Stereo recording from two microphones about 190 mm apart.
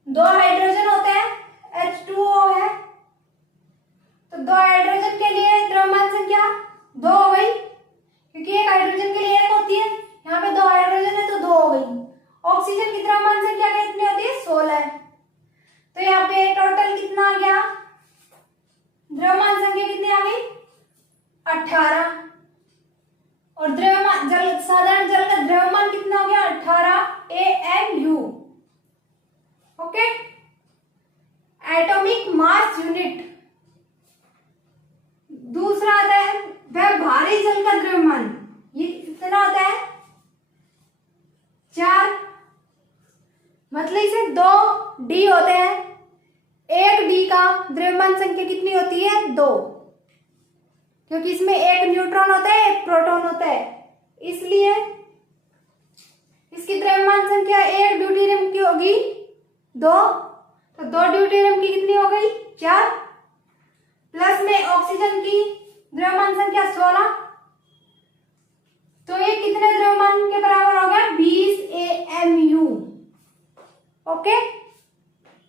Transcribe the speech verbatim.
दो हाइड्रोजन होते हैं, एच टू ओ है, तो दो हाइड्रोजन के लिए द्रव्यमान संख्या दो हो गई, क्योंकि एक हाइड्रोजन के लिए एक होती है, यहाँ पे दो हाइड्रोजन है तो दो हो गई। ऑक्सीजन की द्रव्यमान संख्या कितनी होती है, सोलह, तो यहाँ पे टोटल कितना आ गया, द्रव्यमान संख्या कितनी आ गई, अठारह। और द्रव्यमान जल साधारण जल का द्रव्यमान कितना हो गया, अठारह A M you. Okay, atomic mass unit. दूसरा आता है वह भारी जल का द्रव्यमान, ये कितना होता है, चार, मतलब इसे दो डी होते हैं, एक डी का द्रव्यमान संख्या कितनी होती है, दो, क्योंकि इसमें एक न्यूट्रॉन होता है एक प्रोटॉन होता है, इसलिए इसकी द्रव्यमान संख्या एक ड्यूटेरियम की होगी दो, तो दो ड्यूटेरियम की कितनी हो गई, चार, प्लस में ऑक्सीजन की द्रव्यमान संख्या सोलह, तो ये कितने द्रव्यमान के बराबर हो गया, बीस ए एम यू। ओके।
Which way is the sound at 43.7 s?
5° right (ahead or behind).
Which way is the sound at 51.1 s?
15° right (ahead or behind).